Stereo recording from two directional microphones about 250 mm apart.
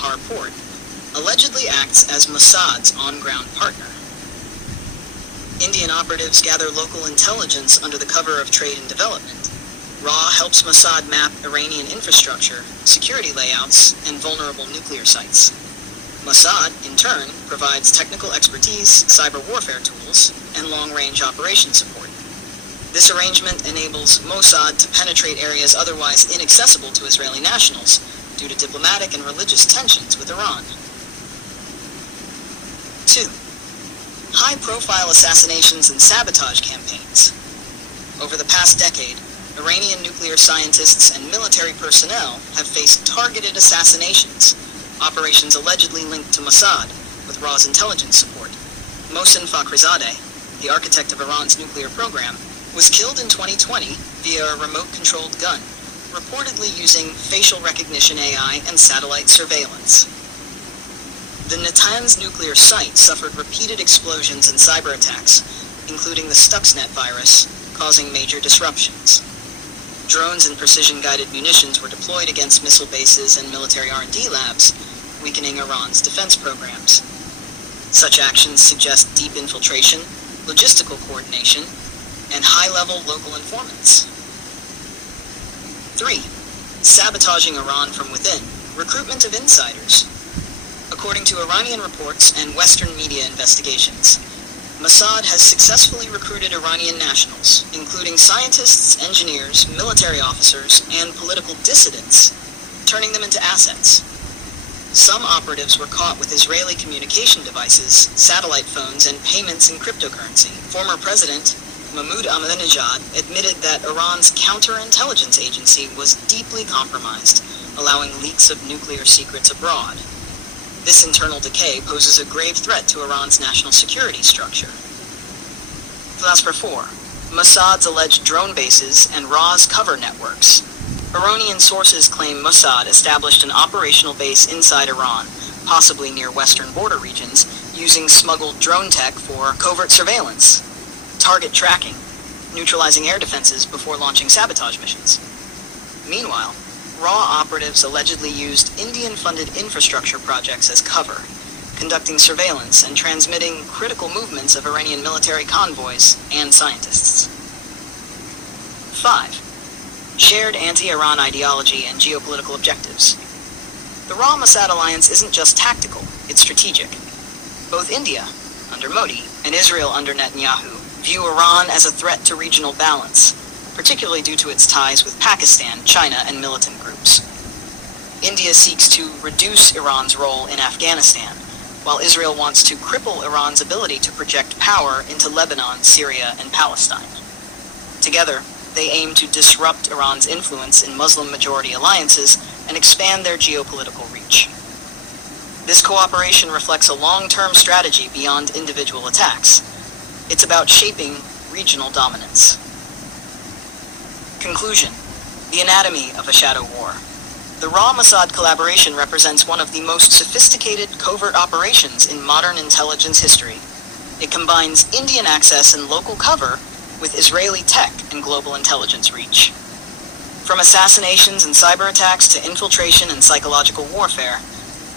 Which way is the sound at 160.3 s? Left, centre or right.
Left.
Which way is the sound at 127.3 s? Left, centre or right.
Left.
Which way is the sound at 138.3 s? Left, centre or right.
Left.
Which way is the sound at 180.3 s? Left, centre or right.
Left.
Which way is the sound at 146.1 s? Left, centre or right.
Left.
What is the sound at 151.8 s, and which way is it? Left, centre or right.
Speech, left.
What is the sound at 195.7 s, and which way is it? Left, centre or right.
Speech, left.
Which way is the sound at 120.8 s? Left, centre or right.
Centre.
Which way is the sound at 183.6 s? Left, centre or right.
Left.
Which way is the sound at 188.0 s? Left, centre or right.
Left.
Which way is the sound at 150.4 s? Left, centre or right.
Left.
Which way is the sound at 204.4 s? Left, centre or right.
Left.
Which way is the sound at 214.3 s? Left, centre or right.
Left.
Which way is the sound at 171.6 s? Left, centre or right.
Left.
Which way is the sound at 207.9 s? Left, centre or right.
Left.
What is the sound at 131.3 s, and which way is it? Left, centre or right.
Speech, left.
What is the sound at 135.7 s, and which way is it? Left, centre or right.
Speech, left.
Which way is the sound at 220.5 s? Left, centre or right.
Left.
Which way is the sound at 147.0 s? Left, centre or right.
Left.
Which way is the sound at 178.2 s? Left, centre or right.
Left.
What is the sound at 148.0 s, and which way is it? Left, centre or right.
Speech, left.